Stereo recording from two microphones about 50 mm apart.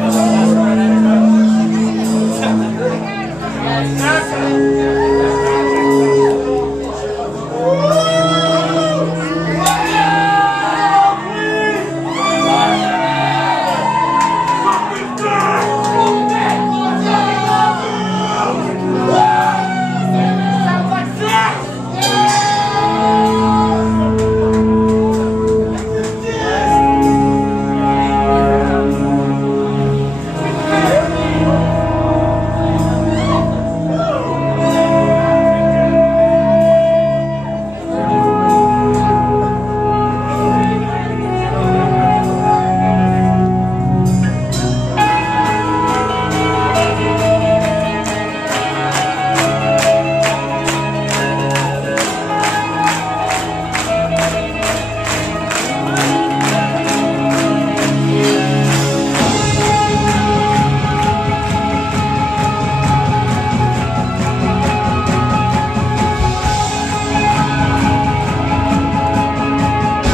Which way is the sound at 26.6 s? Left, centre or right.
Centre.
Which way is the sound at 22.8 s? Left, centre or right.
Centre.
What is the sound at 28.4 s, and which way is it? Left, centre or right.
Music, centre.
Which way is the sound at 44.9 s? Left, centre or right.
Centre.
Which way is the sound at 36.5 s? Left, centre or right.
Centre.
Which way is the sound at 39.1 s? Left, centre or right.
Centre.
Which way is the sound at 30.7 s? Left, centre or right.
Centre.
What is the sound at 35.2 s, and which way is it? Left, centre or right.
Music, centre.